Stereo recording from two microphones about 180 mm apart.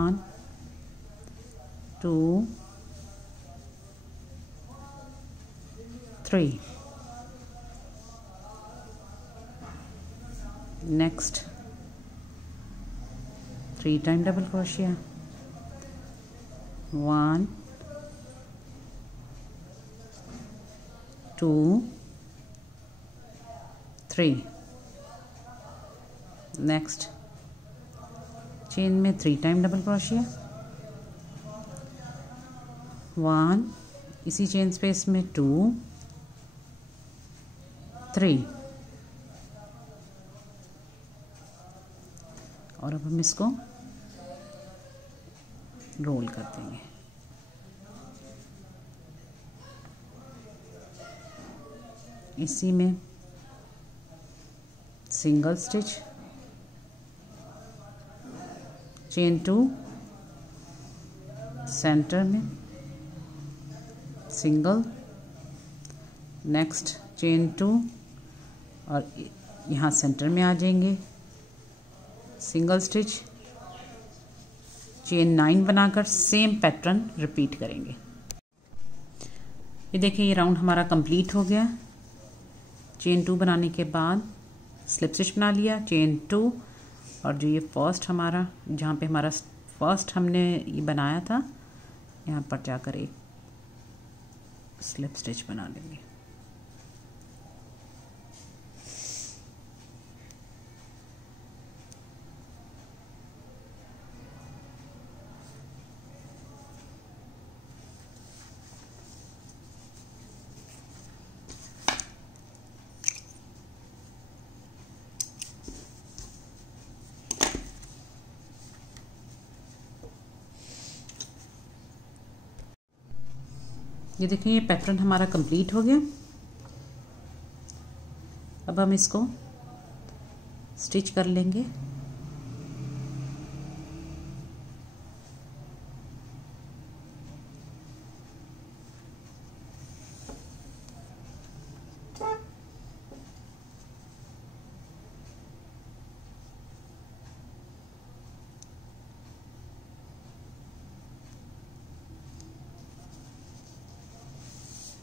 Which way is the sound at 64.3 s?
20° left (ahead or behind).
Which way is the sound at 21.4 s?
15° left (ahead or behind).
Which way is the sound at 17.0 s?
15° left (ahead or behind).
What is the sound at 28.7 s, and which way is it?
Speech, 15° left (ahead or behind).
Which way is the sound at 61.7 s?
15° left (ahead or behind).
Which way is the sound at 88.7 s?
10° left (ahead or behind).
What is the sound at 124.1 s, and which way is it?
A woman's voice, 15° left (ahead or behind).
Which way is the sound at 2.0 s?
15° left (ahead or behind).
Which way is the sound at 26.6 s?
15° left (ahead or behind).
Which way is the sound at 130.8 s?
15° left (ahead or behind).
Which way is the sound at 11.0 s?
15° left (ahead or behind).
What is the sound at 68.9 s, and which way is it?
A woman's voice, 15° left (ahead or behind).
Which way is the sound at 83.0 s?
10° left (ahead or behind).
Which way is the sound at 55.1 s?
15° left (ahead or behind).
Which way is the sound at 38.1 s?
15° left (ahead or behind).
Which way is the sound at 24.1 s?
15° left (ahead or behind).